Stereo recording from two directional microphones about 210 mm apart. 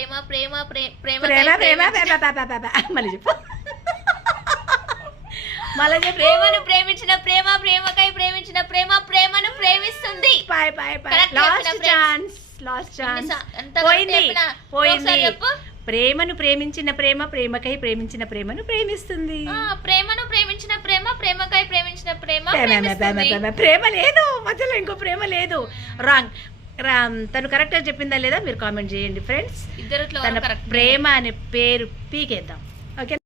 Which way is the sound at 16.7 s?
15° left (ahead or behind).